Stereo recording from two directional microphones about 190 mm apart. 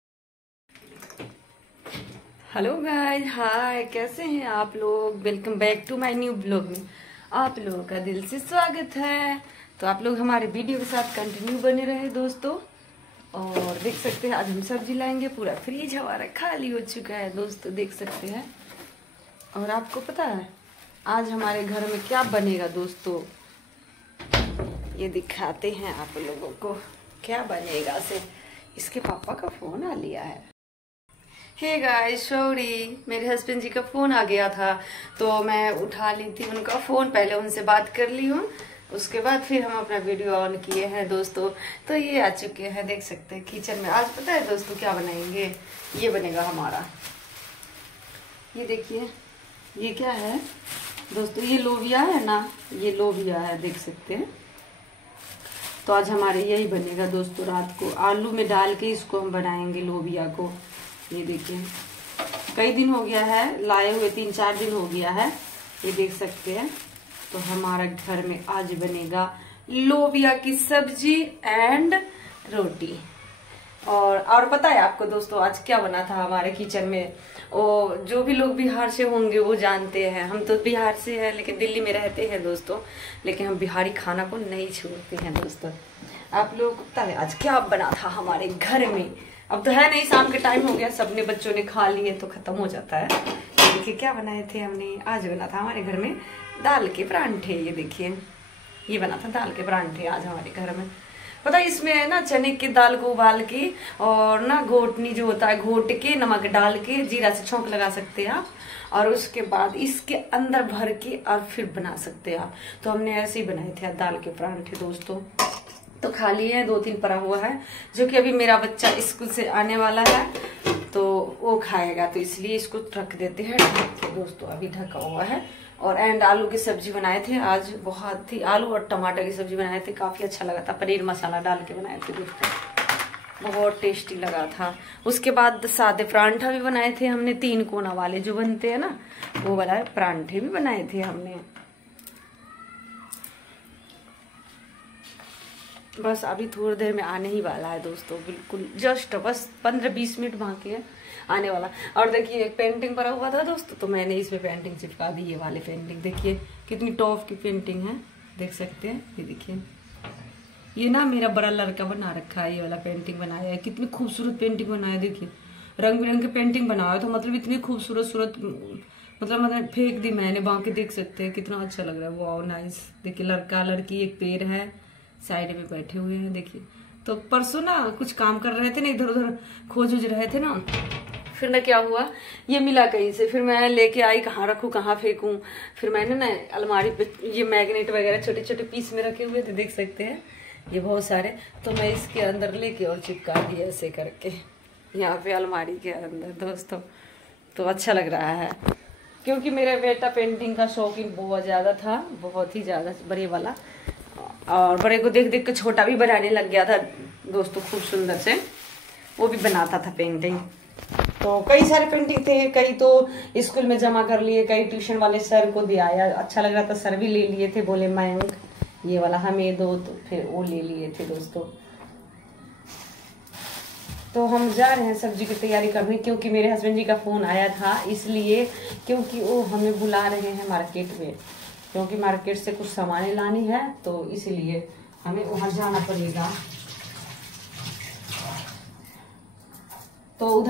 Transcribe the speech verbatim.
Hello guys, हाय, कैसे हैं आप लोग। Welcome back to my new blog में आप लोगों का दिल से स्वागत है। तो आप लोग हमारे वीडियो के साथ कंटिन्यू बने रहे दोस्तों। और देख सकते हैं आज हम सब्जी लाएंगे। पूरा फ्रिज हमारा खाली हो चुका है दोस्तों, देख सकते हैं। और आपको पता है आज हमारे घर में क्या बनेगा दोस्तों, ये दिखाते हैं आप लोगों को क्या बनेगा। से इसके पापा का फोन आ लिया है। हे गाइस, सॉरी, मेरे हस्बैंड जी का फोन आ गया था तो मैं उठा ली थी उनका फोन। पहले उनसे बात कर ली हूँ, उसके बाद फिर हम अपना वीडियो ऑन किए हैं दोस्तों। तो ये आ चुके हैं, देख सकते हैं किचन में। आज पता है दोस्तों क्या बनाएंगे, ये बनेगा हमारा। ये देखिए ये क्या है दोस्तों, ये लोबिया है ना, ये लोबिया है, देख सकते हैं। तो आज हमारे यही बनेगा दोस्तों। रात को आलू में डाल के इसको हम बनाएंगे लोबिया को। ये देखिए कई दिन हो गया है लाए हुए, तीन चार दिन हो गया है, ये देख सकते हैं। तो हमारा घर में आज बनेगा लोबिया की सब्जी एंड रोटी। और और पता है आपको दोस्तों आज क्या बना था हमारे किचन में। वो जो भी लोग बिहार से होंगे वो जानते हैं। हम तो बिहार से हैं लेकिन दिल्ली में रहते हैं दोस्तों, लेकिन हम बिहारी खाना को नहीं छोड़ते हैं दोस्तों। आप लोगों को पता है आज क्या बना था हमारे घर में। अब तो है नहीं, शाम के टाइम हो गया, सबने बच्चों ने खा लिए तो खत्म हो जाता है। देखिए क्या बनाए थे हमने। आज बना था हमारे घर में दाल के परांठे। ये देखिए ये बना था दाल के परांठे आज हमारे घर में। पता है इसमें है ना चने की दाल को उबाल के और ना घोटनी जो होता है घोट के नमक डाल के जीरा से छौंक लगा सकते हैं आप, और उसके बाद इसके अंदर भर के और फिर बना सकते हैं आप। तो हमने ऐसे ही बनाए थे दाल के परांठे दोस्तों। तो खा लिए हैं, दो तीन पड़ा हुआ है जो कि अभी मेरा बच्चा स्कूल से आने वाला है तो वो खाएगा, तो इसलिए इसको रख देते हैं ढक के दोस्तों। अभी ढका हुआ है। और एंड आलू की सब्जी बनाए थे आज, बहुत ही आलू और टमाटर की सब्जी बनाए थे, काफी अच्छा लगा था। पनीर मसाला डाल के बनाए थे दोस्तों, बहुत टेस्टी लगा था। उसके बाद सादे परांठा भी बनाए थे हमने, तीन कोना वाले जो बनते हैं ना वो वाला परांठे भी बनाए थे हमने। बस अभी थोड़ी देर में आने ही वाला है दोस्तों, बिल्कुल जस्ट बस पंद्रह बीस मिनट बाकी है आने वाला। और देखिए एक पेंटिंग पड़ा हुआ था दोस्तों, तो मैंने इसमें पेंटिंग चिपका दी। ये वाले पेंटिंग देखिए कितनी टॉप की पेंटिंग है, देख सकते हैं। ये देखिए ये ना मेरा बड़ा लड़का बना रखा है, ये वाला पेंटिंग बनाया है। कितनी खूबसूरत पेंटिंग बनाया, देखिए रंग बिरंग की पेंटिंग बनाया तो मतलब इतनी खूबसूरत सूरत, मतलब मतलब फेंक दी मैंने, बाकी देख सकते हैं कितना अच्छा लग रहा है। Wow nice. देखिए लड़का लड़की एक पेड़ है, साइड में बैठे हुए हैं देखिए। तो परसों ना कुछ काम कर रहे थे ना, इधर उधर खोज उज रहे थे ना, फिर ना क्या हुआ ये मिला कहीं से, फिर मैं लेके आई, कहाँ रखूं कहाँ फेंकूं। फिर मैंने ना अलमारी पे ये मैग्नेट वगैरह छोटे छोटे पीस में रखे हुए थे, देख सकते हैं ये बहुत सारे। तो मैं इसके अंदर लेके और चिपका दिया ऐसे करके यहाँ पे अलमारी के अंदर दोस्तों। तो अच्छा लग रहा है क्योंकि मेरा बेटा पेंटिंग का शौकीन बहुत ज्यादा था, बहुत ही ज्यादा बड़े वाला। और बड़े को देख देख के छोटा भी बनाने लग गया था दोस्तों, खूब सुंदर से वो भी बनाता था पेंटिंग। तो कई सारे पेंटिंग थे, कई तो स्कूल में जमा कर लिए, कई ट्यूशन वाले सर को दिया, अच्छा लग रहा था सर भी ले लिए थे, बोले मैंग ये वाला हमें दो, तो फिर वो ले लिए थे दोस्तों। तो हम जा रहे हैं सब्जी की तैयारी करने, क्योंकि मेरे हस्बैंड जी का फोन आया था इसलिए, क्योंकि वो हमें बुला रहे हैं मार्केट में, क्योंकि मार्केट से कुछ सामान लानी है तो इसलिए हमें वहां जाना पड़ेगा। तो उधर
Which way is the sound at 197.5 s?
Centre (ahead or behind).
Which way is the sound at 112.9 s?
10° left (ahead or behind).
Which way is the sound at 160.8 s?
30° left (ahead or behind).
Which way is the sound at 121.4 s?
5° left (ahead or behind).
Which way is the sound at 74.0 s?
10° left (ahead or behind).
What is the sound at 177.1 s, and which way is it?
Speech, 35° left (ahead or behind).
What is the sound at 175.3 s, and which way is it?
Speech, 35° left (ahead or behind).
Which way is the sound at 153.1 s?
15° left (ahead or behind).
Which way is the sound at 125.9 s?
15° left (ahead or behind).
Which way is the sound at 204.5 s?
Centre (ahead or behind).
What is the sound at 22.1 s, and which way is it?
A woman's voice, 5° left (ahead or behind).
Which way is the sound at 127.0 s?
5° left (ahead or behind).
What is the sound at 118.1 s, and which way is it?
A woman's voice, 5° left (ahead or behind).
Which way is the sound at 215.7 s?
10° right (ahead or behind).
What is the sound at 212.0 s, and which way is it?
A woman's voice, 20° right (ahead or behind).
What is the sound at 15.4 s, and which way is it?
A woman's voice, 10° left (ahead or behind).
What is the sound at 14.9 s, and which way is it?
A woman's voice, 5° right (ahead or behind).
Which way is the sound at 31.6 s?
Centre (ahead or behind).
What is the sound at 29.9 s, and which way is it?
A woman's voice, centre (ahead or behind).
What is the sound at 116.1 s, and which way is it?
A woman's voice, 15° left (ahead or behind).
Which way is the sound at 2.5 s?
5° left (ahead or behind).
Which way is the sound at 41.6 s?
5° right (ahead or behind).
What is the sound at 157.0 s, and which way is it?
A woman's voice, 30° left (ahead or behind).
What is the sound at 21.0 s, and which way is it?
A woman's voice, centre (ahead or behind).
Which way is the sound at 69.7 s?
10° left (ahead or behind).